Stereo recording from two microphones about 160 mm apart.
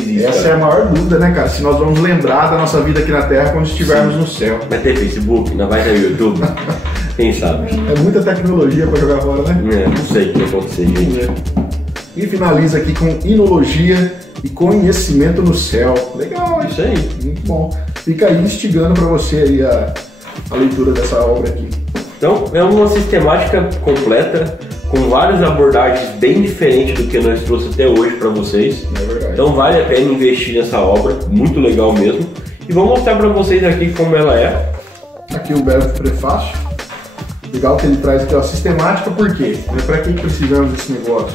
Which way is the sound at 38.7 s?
Centre (ahead or behind).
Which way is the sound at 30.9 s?
Centre (ahead or behind).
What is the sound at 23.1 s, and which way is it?
Speech, 15° left (ahead or behind).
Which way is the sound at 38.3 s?
15° right (ahead or behind).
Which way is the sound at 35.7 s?
Centre (ahead or behind).